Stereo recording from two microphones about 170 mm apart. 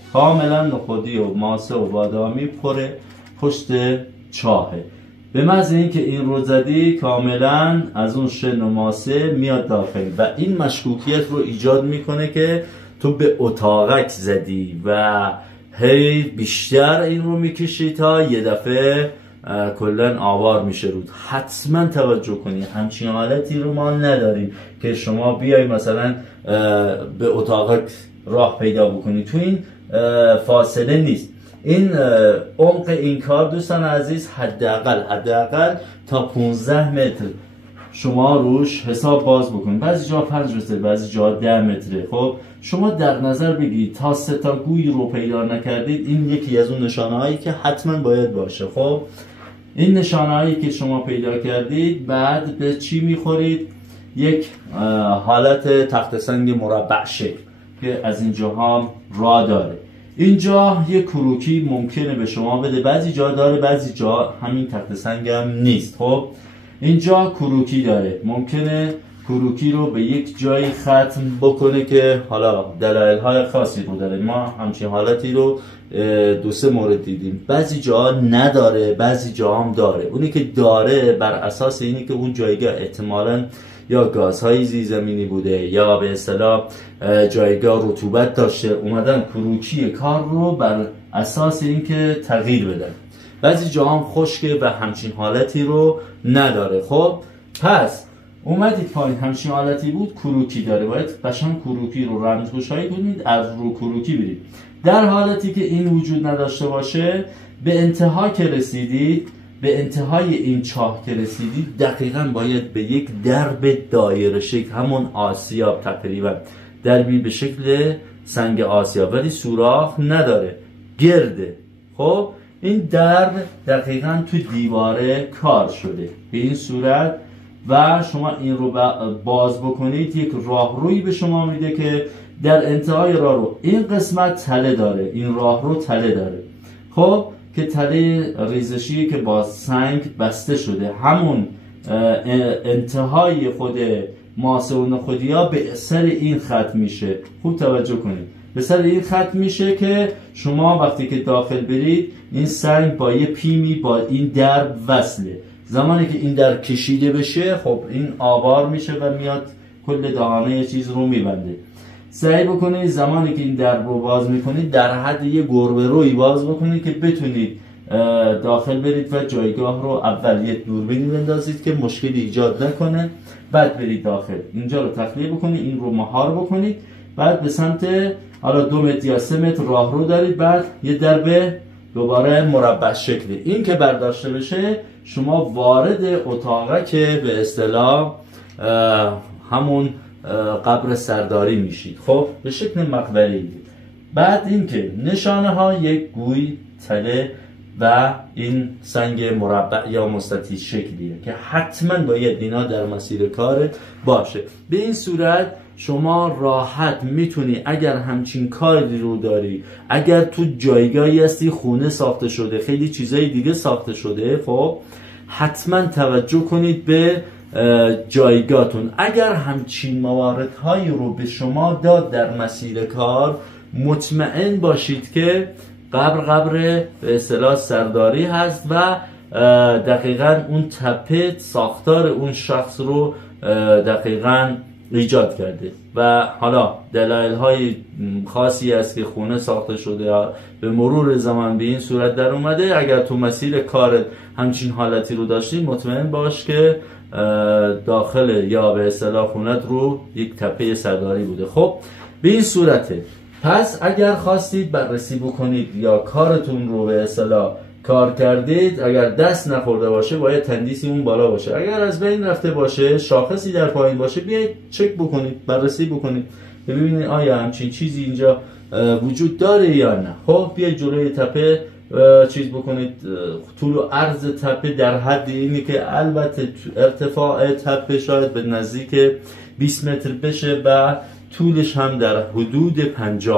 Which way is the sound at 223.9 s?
15° right (ahead or behind).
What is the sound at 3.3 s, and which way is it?
Speech, 15° right (ahead or behind).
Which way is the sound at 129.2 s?
15° right (ahead or behind).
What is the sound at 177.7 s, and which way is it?
Speech, 15° right (ahead or behind).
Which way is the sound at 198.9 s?
25° right (ahead or behind).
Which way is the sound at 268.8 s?
25° right (ahead or behind).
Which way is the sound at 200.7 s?
10° right (ahead or behind).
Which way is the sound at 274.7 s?
15° right (ahead or behind).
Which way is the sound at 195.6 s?
20° right (ahead or behind).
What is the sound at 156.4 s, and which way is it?
Speech, 25° right (ahead or behind).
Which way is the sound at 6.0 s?
15° right (ahead or behind).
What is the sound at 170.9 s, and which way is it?
Speech, 25° right (ahead or behind).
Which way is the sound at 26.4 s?
25° right (ahead or behind).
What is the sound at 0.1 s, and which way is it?
Speech, 20° right (ahead or behind).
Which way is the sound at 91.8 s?
15° right (ahead or behind).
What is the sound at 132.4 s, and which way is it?
Speech, 15° right (ahead or behind).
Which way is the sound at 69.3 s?
15° right (ahead or behind).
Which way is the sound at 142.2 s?
15° right (ahead or behind).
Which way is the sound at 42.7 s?
20° right (ahead or behind).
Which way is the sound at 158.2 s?
15° right (ahead or behind).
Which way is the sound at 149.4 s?
15° right (ahead or behind).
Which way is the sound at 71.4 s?
25° right (ahead or behind).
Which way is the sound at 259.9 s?
15° right (ahead or behind).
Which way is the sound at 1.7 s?
15° right (ahead or behind).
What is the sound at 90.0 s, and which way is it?
Speech, 15° right (ahead or behind).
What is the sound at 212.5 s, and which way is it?
Speech, 15° right (ahead or behind).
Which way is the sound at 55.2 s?
20° right (ahead or behind).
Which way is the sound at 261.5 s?
15° right (ahead or behind).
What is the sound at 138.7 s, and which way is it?
Speech, 15° right (ahead or behind).